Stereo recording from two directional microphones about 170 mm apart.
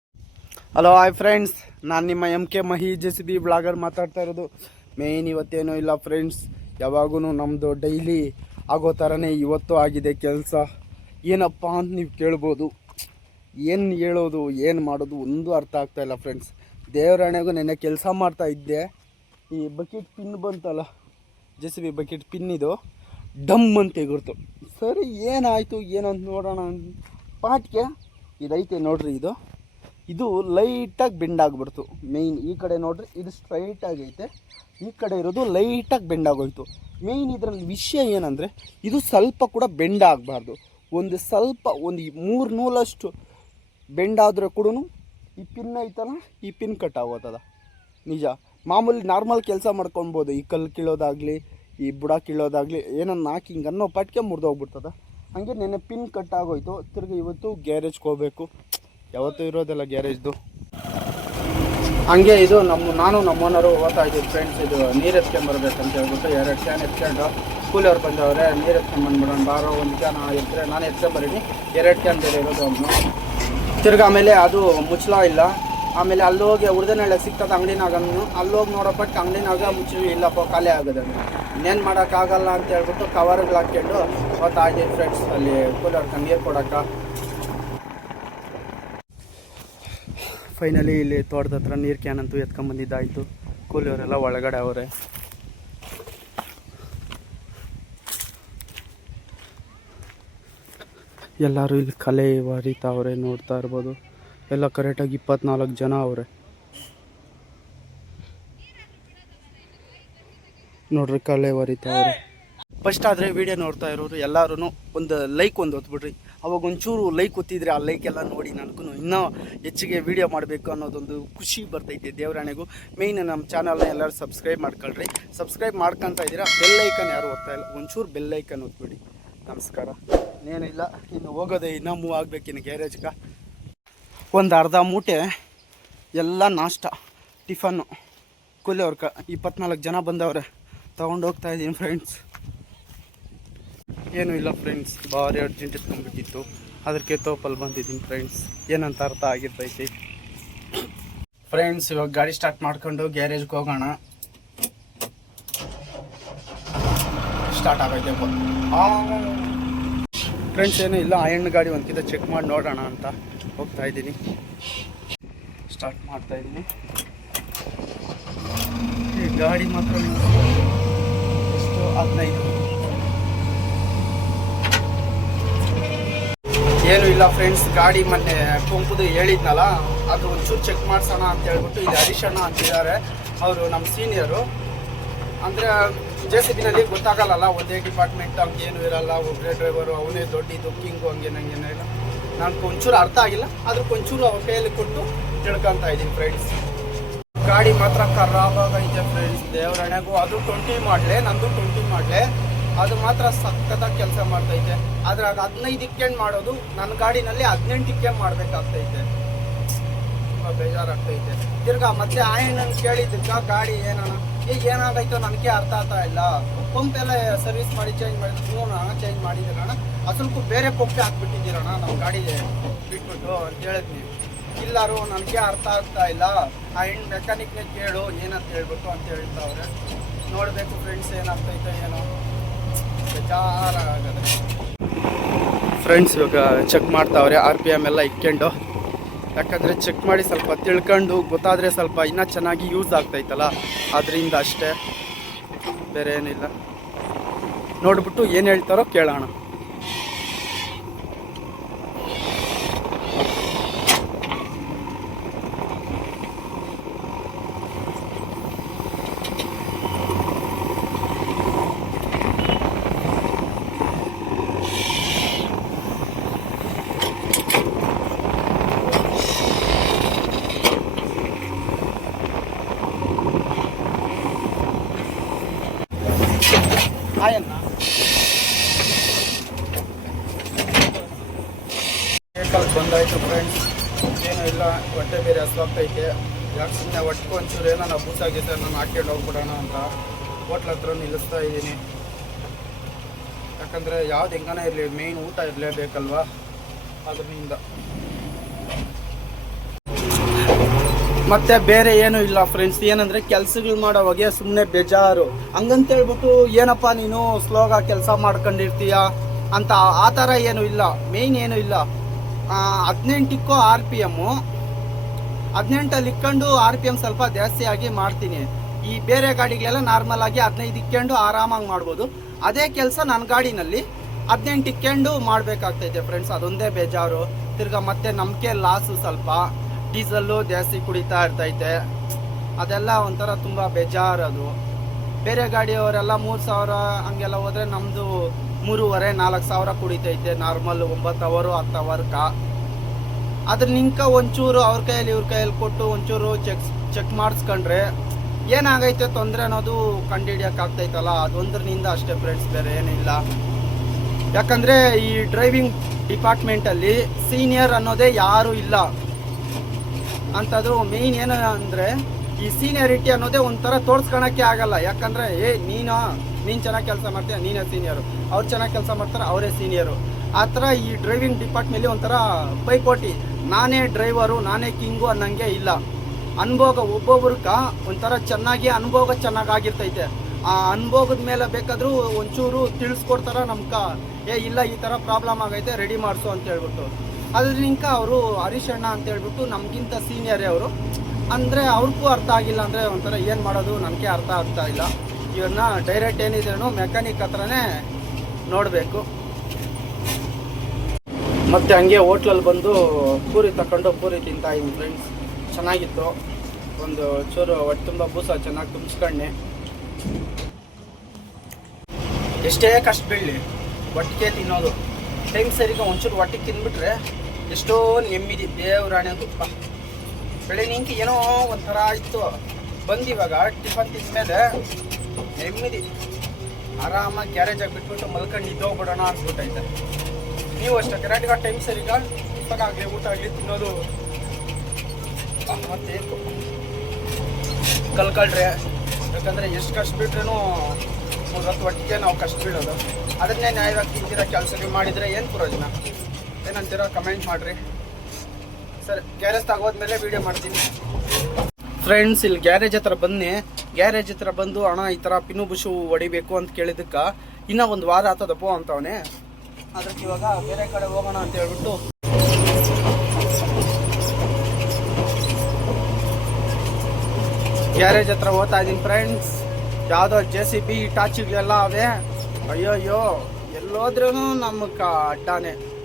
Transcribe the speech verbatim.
Hello hi friends, ನಾನು ನಿಮ್ಮ M K ಮಹಿ J C B blogger ಮಾತಾಡ್ತಾ ಇರೋದು. ಮೇನ್ ಇವತ್ತೇನೂ ಇಲ್ಲ ಫ್ರೆಂಡ್ಸ್, ಯಾವಾಗೂ ನಮ್ಮದು ಡೈಲಿ ಆಗೋ ಥರನೇ ಇವತ್ತು ಆಗಿದೆ ಕೆಲಸ. ಏನಪ್ಪ ಅಂತ ನೀವು ಕೇಳ್ಬೋದು. ಏನು ಹೇಳೋದು, ಏನು ಮಾಡೋದು ಒಂದು ಅರ್ಥ ಆಗ್ತಾಯಿಲ್ಲ ಫ್ರೆಂಡ್ಸ್. ದೇವರಾಣೆಗೂ ನೆನ್ನೆ ಕೆಲಸ ಮಾಡ್ತಾ ಇದ್ದೆ. ಈ ಬಕೆಟ್ ಪಿನ್ ಬಂತಲ್ಲ, J C B bucket pin, ಇದು ಡಮ್ ಅಂತ ಎಗುರ್ತು. ಸರಿ ಏನಾಯಿತು ಏನೋ ಅಂತ ನೋಡೋಣ ಪಾಟ್ಗೆ ಇದೈತೆ ನೋಡ್ರಿ. ಇದು ಇದು ಲೈಟಾಗಿ ಬೆಂಡ್ ಆಗಿಬಿಡ್ತು. ಮೇಯ್ನ್ ಈ ಕಡೆ ನೋಡ್ರಿ, ಇದು ಸ್ಟ್ರೈಟ್ ಆಗೈತೆ, ಈ ಕಡೆ ಇರೋದು ಲೈಟಾಗಿ ಬೆಂಡ್ ಆಗೋಯ್ತು. ಮೇಯ್ನ್ ಇದರಲ್ಲಿ ವಿಷಯ ಏನಂದರೆ, ಇದು ಸ್ವಲ್ಪ ಕೂಡ ಬೆಂಡ್ ಆಗಬಾರ್ದು. ಒಂದು ಸ್ವಲ್ಪ ಒಂದು ಮೂರು ನೂಲಷ್ಟು ಬೆಂಡ್ ಆದರೆ ಕೂಡ ಈ ಪಿನ್ ಐತಲ್ಲ, ಈ ಪಿನ್ ಕಟ್ ಆಗೋತದ. ನಿಜ, ಮಾಮೂಲಿ ನಾರ್ಮಲ್ ಕೆಲಸ ಮಾಡ್ಕೊಬೋದು. ಈ ಕಲ್ಲು ಕೀಳೋದಾಗಲಿ, ಈ ಬುಡ ಕೀಳೋದಾಗಲಿ, ಏನನ್ನ ಹಾಕಿ ಹಿಂಗೆ ಅನ್ನೋ ಪಟ್ಕೆ ಮುರಿದೋಗ್ಬಿಡ್ತದ. ಹಾಗೆ ನೆನ್ನೆ ಪಿನ್ ಕಟ್ ಆಗೋಯ್ತು. ತಿರ್ಗಿ ಇವತ್ತು ಗ್ಯಾರೇಜ್ಗೆ ಹೋಗಬೇಕು. ಯಾವತ್ತೂ ಇರೋದಲ್ಲ ಗ್ಯಾರೇಜ್ದು. ಹಂಗೆ ಇದು ನಮ್ಮ ನಾನು ನಮ್ಮ ಓನರು ಓದ್ತಾ ಇದ್ದೀವಿ ಫ್ರೆಂಡ್ಸ್. ಇದು ನೀರು ಎತ್ಕೊಂಬರ್ಬೇಕಂತ ಹೇಳ್ಬಿಟ್ಟು ಎರಡು ಕ್ಯಾನ್ ಎತ್ಕೊಂಡು ಕೂಲಿಯವ್ರು ಬಂದವ್ರೆ. ನೀರು ಎತ್ಕೊಂಬಂದ್ಬಿಡೋಣ ಬಾರೋ, ಒಂದು ಕ್ಯಾನ್ ಎತ್ತರೆ ನಾನು ಎತ್ಕೊಂಬರೀನಿ, ಎರಡು ಕ್ಯಾನ್ ಬೇರೆ ಇರೋದು ಅವನು. ತಿರ್ಗಿ ಆಮೇಲೆ ಅದು ಮುಚ್ಚಲ ಇಲ್ಲ. ಆಮೇಲೆ ಅಲ್ಲೋಗಿ ಉರ್ದನೆಳೆ ಸಿಗ್ತದೆ ಅಂಗಡಿನಾಗನ್ನು. ಅಲ್ಲೋಗಿ ನೋಡೋಪಟ್ಟು ಅಂಗಡಿನಾಗ ಮುಚ್ಚಲಿ ಇಲ್ಲಪ್ಪ, ಖಾಲಿ ಆಗೋದು. ಇನ್ನೇನು ಮಾಡೋಕ್ಕಾಗಲ್ಲ ಅಂತ ಹೇಳ್ಬಿಟ್ಟು ಕವರ್ಗಳು ಹಾಕ್ಕೊಂಡು ಓದ್ತಾ ಇದ್ದೀವಿ ಫ್ರೆಂಡ್ಸ್. ಅಲ್ಲಿ ಕೂಲಿಯವ್ರಿಗೆ ನೀರು ಕೊಡೋಕೆ ಫೈನಲಿ ಇಲ್ಲಿ ತೋಟದ ಹತ್ರ ನೀರು ಕ್ಯಾನ್ ಅಂತೂ ಎತ್ಕೊಂಬಂದಿದ್ದಾಯಿತು. ಕೂಲಿಯವರೆಲ್ಲ ಒಳಗಡೆ ಅವರೇ. ಎಲ್ಲರೂ ಇಲ್ಲಿ ಕಲೆ ಹೊರಿತಾವ್ರೆ, ನೋಡ್ತಾ ಇರ್ಬೋದು. ಎಲ್ಲ ಕರೆಕ್ಟಾಗಿ ಇಪ್ಪತ್ನಾಲ್ಕು ಜನ ಅವರೇ ನೋಡ್ರಿ, ಕಲೆ ಹೊರಿತಾವ್ರೆ. ಫಸ್ಟ್ ಆದರೆ ವೀಡಿಯೋ ನೋಡ್ತಾ ಇರೋರು ಎಲ್ಲರೂ ಒಂದು ಲೈಕ್ ಒಂದು ಒತ್ಬಿಡ್ರಿ. ಅವಾಗ ಒಂಚೂರು ಲೈಕ್ ಒತ್ತಿದ್ರೆ ಆ ಲೈಕ್ ಎಲ್ಲ ನೋಡಿ ನನಗೂ ಇನ್ನೂ ಹೆಚ್ಚಿಗೆ ವೀಡಿಯೋ ಮಾಡಬೇಕು ಅನ್ನೋದೊಂದು ಖುಷಿ ಬರ್ತೈತೆ ದೇವರಾಣೆಗೂ. ಮೇಯ್ನ್ ನಮ್ಮ ಚಾನಲ್ನ ಎಲ್ಲರೂ ಸಬ್ಸ್ಕ್ರೈಬ್ ಮಾಡ್ಕೊಳ್ರಿ. ಸಬ್ಸ್ಕ್ರೈಬ್ ಮಾಡ್ಕೊತಾ ಇದ್ದೀರಾ, ಬೆಲ್ಲೈಕನ್ ಯಾರು ಒತ್ತಾ ಇಲ್ಲ, ಒಂಚೂರು ಬೆಲ್ಲೈಕನ್ ಒತ್ಬಿಡಿ. ನಮಸ್ಕಾರ. ಏನಿಲ್ಲ, ಇನ್ನು ಹೋಗೋದೆ, ಇನ್ನೂ ಮೂವ್ ಆಗಬೇಕು ಇನ್ನು ಗ್ಯಾರೇಜ್ಗೆ. ಒಂದು ಅರ್ಧ ಮೂಟೆ ಎಲ್ಲ ನಾಷ್ಟ ಟಿಫನ್ನು ಕೂಲಿಯವ್ರಕ ಇಪ್ಪತ್ನಾಲ್ಕು ಜನ ಬಂದವ್ರೆ, ತೊಗೊಂಡು ಹೋಗ್ತಾ ಇದ್ದೀನಿ ಫ್ರೆಂಡ್ಸ್. ಏನೂ ಇಲ್ಲ ಫ್ರೆಂಡ್ಸ್, ಭಾರಿ ಅರ್ಜೆಂಟ್ ಎತ್ಕೊಂಡ್ಬಿಟ್ಟಿತ್ತು, ಅದಕ್ಕೆ ತೋಪಲ್ಲಿ ಬಂದಿದ್ದೀನಿ ಫ್ರೆಂಡ್ಸ್. ಏನಂತ ಅರ್ಥ ಆಗಿರ್ತೈತಿ ಫ್ರೆಂಡ್ಸ್. ಇವಾಗ ಗಾಡಿ ಸ್ಟಾರ್ಟ್ ಮಾಡ್ಕೊಂಡು ಗ್ಯಾರೇಜ್ಗೆ ಹೋಗೋಣ. ಸ್ಟಾರ್ಟ್ ಆಗೈತೆ ಫ್ರೆಂಡ್ಸ್. ಏನೂ ಇಲ್ಲ, ಆ ಹೆಣ್ಣು ಗಾಡಿ ಒಂದ್ಕಿಂತ ಚೆಕ್ ಮಾಡಿ ನೋಡೋಣ ಅಂತ ಹೋಗ್ತಾ ಇದ್ದೀನಿ. ಸ್ಟಾರ್ಟ್ ಮಾಡ್ತಾ ಇದ್ದೀನಿ. ಈ ಗಾಡಿ ಮಾತ್ರ ಎಷ್ಟು ಹದಿನೈದು. ಏನೂ ಇಲ್ಲ ಫ್ರೆಂಡ್ಸ್, ಗಾಡಿ ಮೊನ್ನೆ ಪಂಪುದು ಹೇಳಿದ್ನಲ್ಲ, ಅದು ಒಂಚೂರು ಚೆಕ್ ಮಾಡ್ಸೋಣ ಅಂತ ಹೇಳ್ಬಿಟ್ಟು ಇಲ್ಲಿ ಹರೀಶಣ್ಣ ಅಂತಿದ್ದಾರೆ. ಅವರು ನಮ್ಮ ಸೀನಿಯರು. ಅಂದರೆ ಜೆ ಸಿ ಬಿನಲ್ಲಿ ಗೊತ್ತಾಗಲ್ಲ, ಒಂದೇ ಡಿಪಾರ್ಟ್ಮೆಂಟ್ ಹಂಗೇನು ಇರಲ್ಲ, ಒಬ್ಬರೇ ಡ್ರೈವರು, ಅವನೇ ದೊಡ್ಡ ದುಕ್ಕಿಂಗು ಹಂಗೇನಂಗೇನೋ ಇಲ್ಲ. ನನಗೆ ಒಂಚೂರು ಅರ್ಥ ಆಗಿಲ್ಲ, ಅದಕ್ಕೆ ಒಂಚೂರು ಅವ್ರ ಕೈಯಲ್ಲಿ ಕೊಟ್ಟು ತಿಳ್ಕೊತಾ ಇದ್ದೀನಿ ಫ್ರೆಂಡ್ಸ್. ಗಾಡಿ ಮಾತ್ರ ಖರಾಬಾಗೈತೆ ಫ್ರೆಂಡ್ಸ್ ದೇವರಣೆಗೂ. ಅದು ಟ್ವೆಂಟಿ ಮಾಡಲೆ, ನಂದು ಟ್ವೆಂಟಿ ಮಾಡಲೆ. ಅದು ಮಾತ್ರ ಸಖತ್ತಾಗಿ ಕೆಲಸ ಮಾಡ್ತೈತೆ. ಅದ್ರಾಗ ಹದಿನೈದು ಇಕ್ಕೆಂಡು ಮಾಡೋದು, ನನ್ನ ಗಾಡಿನಲ್ಲಿ ಹದಿನೆಂಟು ಇಕ್ಕೆಂಡು ಮಾಡಬೇಕಾಗ್ತೈತೆ. ತುಂಬ ಬೇಜಾರಾಗ್ತೈತೆ. ತಿರ್ಗಾ ಮತ್ತೆ ಆಯಣ್ಣನ ಕೇಳಿದ್ದಕ್ಕ ಗಾಡಿ ಏನಣ್ಣ ಈಗ ಏನಾಗೈತೋ ನನಗೆ ಅರ್ಥ ಆಗ್ತಾ ಇಲ್ಲ. ಪಂಪ್ ಎಲ್ಲ ಸರ್ವಿಸ್ ಮಾಡಿ ಚೇಂಜ್ ಮಾಡಿದ್ರು, ಅಣ್ಣ ಚೇಂಜ್ ಮಾಡಿದ್ದೀರಣ್ಣ, ಅಸಲ್ಕು ಬೇರೆ ಪಂಪೆ ಹಾಕ್ಬಿಟ್ಟಿದ್ದೀರಣ್ಣ ನಮ್ಮ ಗಾಡಿಗೆ ಬಿಟ್ಬಿಟ್ಟು ಅಂತ ಹೇಳಿದ್ನಿ. ಇಲ್ಲಾರು ನನಗೆ ಅರ್ಥ ಆಗ್ತಾ ಇಲ್ಲ, ಆ ಹೆಣ್ಣು ಮೆಕ್ಯಾನಿಕ್ನೇ ಕೇಳು ಏನಂತ ಹೇಳ್ಬಿಟ್ಟು ಅಂತ ಹೇಳ್ತಾವ್ರೆ. ನೋಡಬೇಕು ಫ್ರೆಂಡ್ಸ್ ಏನಾಗ್ತೈತೆ ಏನೋ, ಬೇಜಾರಾಗದೆ ಫ್ರೆಂಡ್ಸ್. ಇವಾಗ ಚೆಕ್ ಮಾಡ್ತಾವ್ರೆ ಆರ್ ಪಿ ಎಮ್ ಎಲ್ಲ ಇಕ್ಕೊಂಡು. ಯಾಕಂದರೆ ಚೆಕ್ ಮಾಡಿ ಸ್ವಲ್ಪ ತಿಳ್ಕೊಂಡು ಗೊತ್ತಾದರೆ ಸ್ವಲ್ಪ ಇನ್ನೂ ಚೆನ್ನಾಗಿ ಯೂಸ್ ಆಗ್ತೈತಲ್ಲ, ಅದರಿಂದ ಅಷ್ಟೇ, ಬೇರೆ ಏನಿಲ್ಲ. ನೋಡ್ಬಿಟ್ಟು ಏನು ಹೇಳ್ತಾರೋ ಕೇಳೋಣ. ಬಂದಾಯಿತು ಫ್ರೆಂಡ್ಸ್, ಏನೂ ಇಲ್ಲ, ಹೊಟ್ಟೆ ಬೇರೆ ಹಸುವಾಗ್ತೈತೆ. ಯಾಕೆ ಸುಮ್ಮನೆ ಒಟ್ಟಿಗೆ ಒಂಚೂರು ಏನೋ ನಾವು ಬೂಸಾಗಿದೆ ನಾನು ಹಾಕ್ಕೊಂಡು ಹೋಗ್ಬಿಡೋಣ ಅಂತ ಹೋಟ್ಲ್ ಹತ್ರ ನಿಲ್ಲಿಸ್ತಾ ಇದ್ದೀನಿ. ಯಾಕಂದರೆ ಯಾವ್ದು ಹೆಂಗನೇ ಇರಲಿ, ಮೇಯ್ನ್ ಊಟ ಇರಲೇಬೇಕಲ್ವಾ, ಅದರಿಂದ. ಮತ್ತು ಬೇರೆ ಏನೂ ಇಲ್ಲ ಫ್ರೆಂಡ್ಸ್. ಏನಂದರೆ ಕೆಲ್ಸಗಳು ಮಾಡೋವಾಗೆ ಸುಮ್ಮನೆ ಬೇಜಾರು. ಹಂಗಂತೇಳ್ಬಿಟ್ಟು ಏನಪ್ಪ ನೀನು ಸ್ಲೋಗ ಕೆಲಸ ಮಾಡ್ಕೊಂಡಿರ್ತೀಯ ಅಂತ ಆ ಥರ ಏನೂ ಇಲ್ಲ. ಮೇಯ್ನ್ ಏನೂ ಇಲ್ಲ, ಹದಿನೆಂಟಕ್ಕೂ R P M ಹದಿನೆಂಟಲ್ಲಿ ಇಕ್ಕೊಂಡು R P M ಸ್ವಲ್ಪ ಜಾಸ್ತಿ ಆಗಿ ಮಾಡ್ತೀನಿ. ಈ ಬೇರೆ ಗಾಡಿಗಳೆಲ್ಲ ನಾರ್ಮಲ್ ಆಗಿ ಹದಿನೈದು ಇಕ್ಕೊಂಡು ಆರಾಮಾಗಿ ಮಾಡ್ಬೋದು. ಅದೇ ಕೆಲಸ ನನ್ನ ಗಾಡಿನಲ್ಲಿ ಹದಿನೆಂಟು ಇಕ್ಕೊಂಡು ಮಾಡಬೇಕಾಗ್ತೈತೆ ಫ್ರೆಂಡ್ಸ್. ಅದೊಂದೇ ಬೇಜಾರು. ತಿರ್ಗಾ ಮತ್ತೆ ನಮಗೆ ಲಾಸು, ಸ್ವಲ್ಪ ಡೀಸಲ್ಲು ಜಾಸ್ತಿ ಕುಡಿತಾ ಇರ್ತೈತೆ. ಅದೆಲ್ಲ ಒಂಥರ ತುಂಬ ಬೇಜಾರು. ಅದು ಬೇರೆ ಗಾಡಿಯವರೆಲ್ಲ ಮೂರು ಸಾವಿರ ಹಂಗೆಲ್ಲ ಹೋದರೆ ನಮ್ಮದು ಮೂರುವರೆ ನಾಲ್ಕು ಸಾವಿರ ಕುಡಿತೈತೆ ನಾರ್ಮಲ್ ಒಂಬತ್ತು ಅವರು ಹತ್ತು ಅವರ್ಕ. ಅದ್ರ ನಿಂಕ ಒಂಚೂರು ಅವ್ರ ಕೈಯಲ್ಲಿ ಇವ್ರ ಕೈಯಲ್ಲಿ ಕೊಟ್ಟು ಒಂಚೂರು ಚೆಕ್ ಚೆಕ್ ಮಾಡಿಸ್ಕೊಂಡ್ರೆ ಏನಾಗೈತೆ ತೊಂದರೆ ಅನ್ನೋದು ಕಂಡುಹಿಡಿಯೋಕ್ಕಾಗ್ತೈತಲ್ಲ, ಅದೊಂದ್ರಿಂದ ಅಷ್ಟೇ ಫ್ರೆಂಡ್ಸ್, ಬೇರೆ ಏನಿಲ್ಲ. ಯಾಕಂದರೆ ಈ ಡ್ರೈವಿಂಗ್ ಡಿಪಾರ್ಟ್ಮೆಂಟಲ್ಲಿ ಸೀನಿಯರ್ ಅನ್ನೋದೇ ಯಾರೂ ಇಲ್ಲ ಅಂಥದ್ದು. ಮೇಯ್ನ್ ಏನು ಅಂದರೆ ಈ ಸೀನಿಯರಿಟಿ ಅನ್ನೋದೇ ಒಂಥರ ತೋರಿಸ್ಕೊಳಕ್ಕೆ ಆಗಲ್ಲ. ಯಾಕಂದರೆ ಏ ನೀನು ನೀನು ಚೆನ್ನಾಗಿ ಕೆಲಸ ಮಾಡ್ತೀಯ, ನೀನೇ ಸೀನಿಯರು, ಅವ್ರು ಚೆನ್ನಾಗಿ ಕೆಲಸ ಮಾಡ್ತಾರೆ, ಅವರೇ ಸೀನಿಯರು. ಆ ಥರ ಈ ಡ್ರೈವಿಂಗ್ ಡಿಪಾರ್ಟ್ಮೆಂಟಲ್ಲಿ ಒಂಥರ ಪೈಪೋಟಿ. ನಾನೇ ಡ್ರೈವರು, ನಾನೇ ಕಿಂಗು ಅನ್ನಂಗೆ ಇಲ್ಲ. ಅನುಭೋಗ ಒಬ್ಬೊಬ್ರಕ ಒಂಥರ ಚೆನ್ನಾಗಿ ಅನುಭೋಗ ಚೆನ್ನಾಗಾಗಿರ್ತೈತೆ. ಆ ಅನುಭೋಗದ ಮೇಲೆ ಬೇಕಾದರೂ ಒಂಚೂರು ತಿಳಿಸ್ಕೊಡ್ತಾರ ನಮ್ಕ, ಏ ಇಲ್ಲ ಈ ಥರ ಪ್ರಾಬ್ಲಮ್ ಆಗೈತೆ ರೆಡಿ ಮಾಡಿಸು ಅಂತ ಹೇಳ್ಬಿಟ್ಟು. ಅದ್ರಿಂಕ ಅವರು ಹರೀಶ್ ಅಣ್ಣ ಅಂತ ಹೇಳ್ಬಿಟ್ಟು ನಮಗಿಂತ ಸೀನಿಯರೇ ಅವರು. ಅಂದರೆ ಅವ್ರಿಗೂ ಅರ್ಥ ಆಗಿಲ್ಲ ಅಂದರೆ ಒಂಥರ ಏನು ಮಾಡೋದು ನನಗೆ ಅರ್ಥ ಆಗ್ತಾ ಇಲ್ಲ. ಇವನ್ನ ಡೈರೆಕ್ಟ್ ಏನಿದ್ರೂ ಮೆಕ್ಯಾನಿಕ್ ಹತ್ರನೇ ನೋಡಬೇಕು. ಮತ್ತು ಹಂಗೆ ಹೋಟ್ಲಲ್ಲಿ ಬಂದು ಪೂರಿ ತಗೊಂಡು ಪೂರಿ ತಿಂತಾ ಇದ್ದೀನಿ ಫ್ರೆಂಡ್ಸ್. ಚೆನ್ನಾಗಿತ್ತು. ಒಂದು ಚೂರು ಹೊಟ್ಟೆ ತುಂಬ ಬೂಸ ಚೆನ್ನಾಗಿ ತುಂಬಿಸ್ಕೊಂಡೆ. ಎಷ್ಟೇ ಕಷ್ಟ ಬೀಳಲಿ ಒಟ್ಟಿಗೆ ತಿನ್ನೋದು. ಟೈಮ್ ಸರಿಗೆ ಒಂಚೂರು ಹೊಟ್ಟಿಗೆ ತಿಂದ್ಬಿಟ್ರೆ ಎಷ್ಟೋ ನೆಮ್ಮದಿ. ದೇವರಾಣೆ ತುಪ್ಪ ಬೆಳಗ್ಗೆ ನಿಂಗೆ ಏನೋ ಒಂಥರ ಇತ್ತು, ಬಂದು ಇವಾಗ ಟಿಫನ್ ತಿಂದಮೇಲೆ ನೆಮ್ಮದಿ. ಆರಾಮಾಗಿ ಗ್ಯಾರೇಜಾಗಿ ಬಿಟ್ಬಿಟ್ಟು ಮಲ್ಕೊಂಡು ನಿದ್ದೋಗ್ಬಿಡೋಣ ಅನ್ಸ್ಬಿಟ್ಟೈತೆ. ನೀವು ಅಷ್ಟೇ ಕರೆಕ್ಟ್గా ಟೈಮ್ ಸರಿಗ ಟಿಫನ್ ಆಗಲಿ ಊಟ ಆಗಲಿ ತಿನ್ನೋದು ಮತ್ತೆ ಕಲ್ಕೊಳ್ರೆ. ಯಾಕಂದರೆ ಎಷ್ಟು ಕಷ್ಟ ಬಿಟ್ರೂ ಮೂರು ಹೊತ್ತು ಒಟ್ಟಿಗೆ ನಾವು ಕಷ್ಟ ಬೀಳೋದು. ಅದನ್ನೇ ನ್ಯಾಯವಾಗಿ ತಿಂದಿರೋ ಕೆಲಸ ಮಾಡಿದರೆ ಏನು ಪ್ರಯೋಜನ? ಏನಂತೀರೋ ಕಮೆಂಟ್ ಮಾಡಿರಿ. ಸರಿ, ಗ್ಯಾರೇಜ್ ತಗೋದ್ಮೇಲೆ ವೀಡಿಯೋ ಮಾಡ್ತೀನಿ ಫ್ರೆಂಡ್ಸ್. ಇಲ್ಲಿ ಗ್ಯಾರೇಜ್ ಹತ್ರ ಬನ್ನಿ. ಗ್ಯಾರೇಜ್ ಹತ್ರ ಬಂದು ಅಣ್ಣ ಈ ಥರ ಪಿನ್ನು ಬುಷು ಹೊಡಿಬೇಕು ಅಂತ ಕೇಳಿದ್ದಕ್ಕೆ ಇನ್ನೂ ಒಂದು ವಾರ ಆಗ್ತದಪ್ಪ ಅಂತವನೇ. ಅದಕ್ಕೆ ಇವಾಗ ಬೇರೆ ಕಡೆ ಹೋಗೋಣ ಅಂತ ಹೇಳ್ಬಿಟ್ಟು ಗ್ಯಾರೇಜ್ ಹತ್ರ ಹೋಗ್ತಾ ಇದ್ದೀನಿ ಫ್ರೆಂಡ್ಸ್. ಯಾವುದೋ ಜೆ ಸಿ ಬಿ ಟಾಚಿಗಳೆಲ್ಲ ಅವೇ. ಅಯ್ಯೋ ಅಯ್ಯೋ ಎಲ್ಲೋದ್ರೂ ನಮಗೆ ಅಡ್ಡಾನೆ.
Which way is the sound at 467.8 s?
5° left (ahead or behind).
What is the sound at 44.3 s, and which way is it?
Speech, 10° left (ahead or behind).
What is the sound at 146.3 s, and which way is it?
Speech, 5° right (ahead or behind).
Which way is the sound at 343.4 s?
5° left (ahead or behind).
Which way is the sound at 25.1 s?
45° left (ahead or behind).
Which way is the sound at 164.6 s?
30° right (ahead or behind).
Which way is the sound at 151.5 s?
10° left (ahead or behind).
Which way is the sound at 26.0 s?
10° left (ahead or behind).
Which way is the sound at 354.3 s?
5° left (ahead or behind).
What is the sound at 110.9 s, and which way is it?
Speech, 5° right (ahead or behind).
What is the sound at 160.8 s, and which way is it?
Speech, 5° left (ahead or behind).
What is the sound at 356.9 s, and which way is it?
Speech, centre (ahead or behind).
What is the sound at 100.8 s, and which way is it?
Speech, 10° right (ahead or behind).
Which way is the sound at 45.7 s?
35° left (ahead or behind).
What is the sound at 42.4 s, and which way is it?
Speech, 10° left (ahead or behind).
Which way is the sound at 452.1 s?
5° right (ahead or behind).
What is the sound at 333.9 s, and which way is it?
Speech, centre (ahead or behind).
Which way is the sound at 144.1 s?
5° left (ahead or behind).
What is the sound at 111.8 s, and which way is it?
Speech, 15° left (ahead or behind).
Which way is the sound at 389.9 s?
Centre (ahead or behind).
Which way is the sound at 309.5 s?
5° left (ahead or behind).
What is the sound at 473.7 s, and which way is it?
Speech, 10° left (ahead or behind).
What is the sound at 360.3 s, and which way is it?
Speech, 5° left (ahead or behind).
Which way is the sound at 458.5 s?
10° left (ahead or behind).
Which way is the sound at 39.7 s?
40° left (ahead or behind).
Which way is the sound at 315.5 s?
Centre (ahead or behind).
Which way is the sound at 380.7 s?
5° left (ahead or behind).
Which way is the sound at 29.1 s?
5° right (ahead or behind).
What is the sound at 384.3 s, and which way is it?
Speech, 10° left (ahead or behind).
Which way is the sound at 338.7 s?
5° left (ahead or behind).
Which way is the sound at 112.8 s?
5° left (ahead or behind).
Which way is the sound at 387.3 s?
5° left (ahead or behind).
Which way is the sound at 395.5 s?
5° left (ahead or behind).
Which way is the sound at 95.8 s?
Centre (ahead or behind).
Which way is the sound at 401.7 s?
10° right (ahead or behind).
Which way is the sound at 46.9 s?
5° left (ahead or behind).